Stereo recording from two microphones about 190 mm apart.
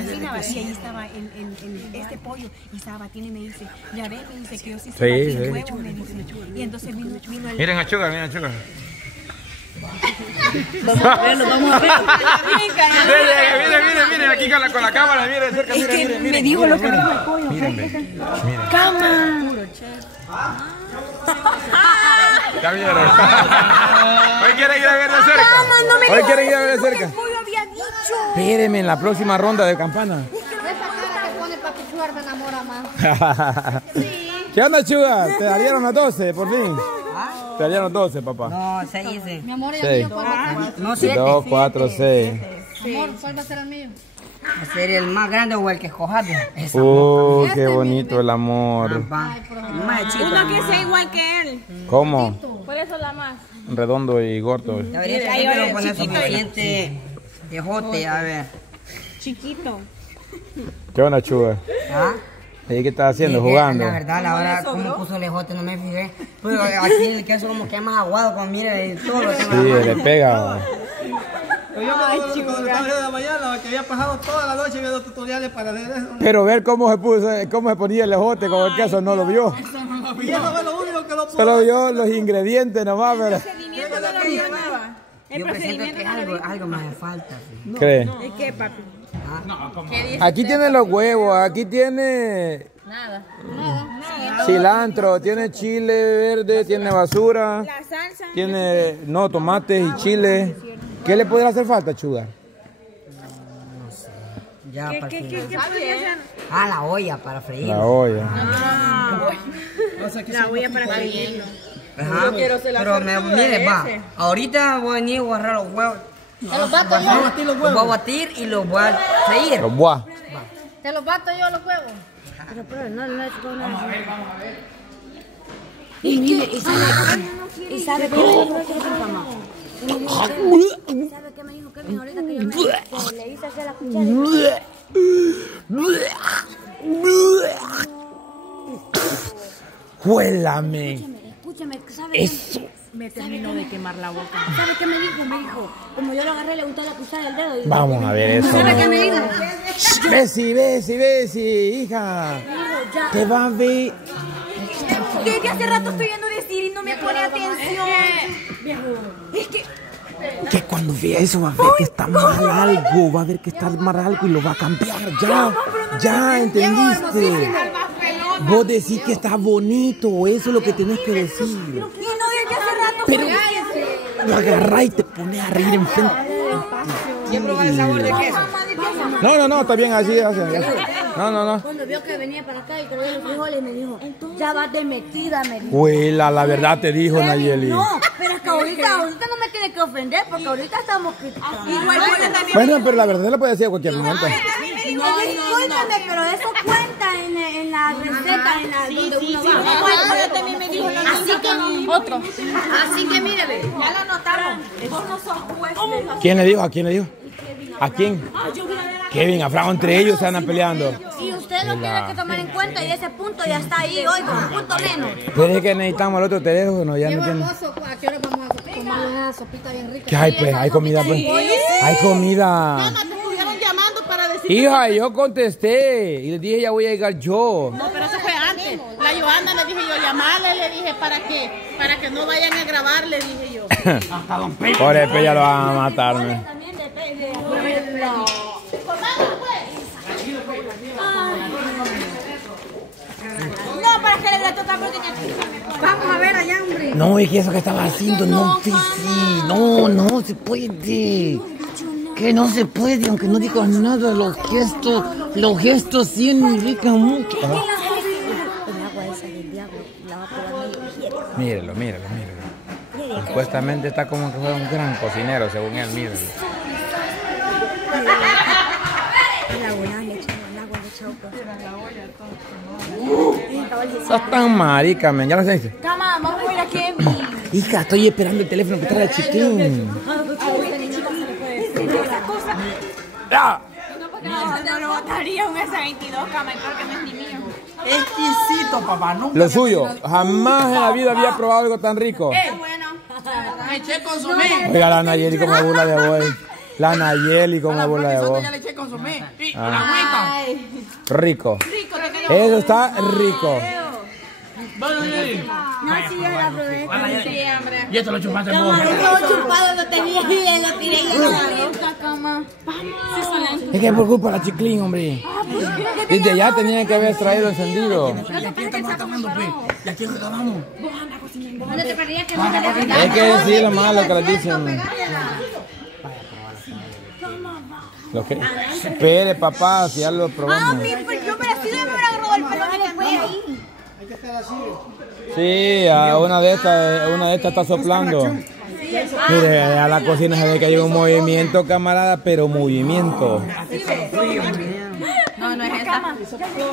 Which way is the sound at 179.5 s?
25° right (ahead or behind).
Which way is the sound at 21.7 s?
45° left (ahead or behind).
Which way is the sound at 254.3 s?
20° right (ahead or behind).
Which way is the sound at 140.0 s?
15° right (ahead or behind).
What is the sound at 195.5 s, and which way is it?
A man's voice, 15° right (ahead or behind).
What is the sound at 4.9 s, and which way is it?
A man's voice, 10° right (ahead or behind).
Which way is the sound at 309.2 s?
20° right (ahead or behind).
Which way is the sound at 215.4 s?
10° left (ahead or behind).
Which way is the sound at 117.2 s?
25° left (ahead or behind).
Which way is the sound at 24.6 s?
Centre (ahead or behind).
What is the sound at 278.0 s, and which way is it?
Speech, 35° right (ahead or behind).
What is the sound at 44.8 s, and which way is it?
Speech, 15° right (ahead or behind).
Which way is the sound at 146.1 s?
30° right (ahead or behind).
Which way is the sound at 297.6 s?
10° left (ahead or behind).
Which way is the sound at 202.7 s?
70° right (ahead or behind).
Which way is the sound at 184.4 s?
15° right (ahead or behind).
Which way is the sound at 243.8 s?
15° left (ahead or behind).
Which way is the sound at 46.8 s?
25° right (ahead or behind).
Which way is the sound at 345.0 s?
30° left (ahead or behind).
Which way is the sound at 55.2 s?
35° left (ahead or behind).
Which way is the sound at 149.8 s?
20° right (ahead or behind).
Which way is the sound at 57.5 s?
Centre (ahead or behind).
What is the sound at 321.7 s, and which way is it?
A woman's voice, 40° right (ahead or behind).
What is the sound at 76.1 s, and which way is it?
A man's voice, 15° right (ahead or behind).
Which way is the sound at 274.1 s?
Centre (ahead or behind).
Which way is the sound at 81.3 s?
20° right (ahead or behind).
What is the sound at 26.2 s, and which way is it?
Speech, 5° right (ahead or behind).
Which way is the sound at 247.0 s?
10° left (ahead or behind).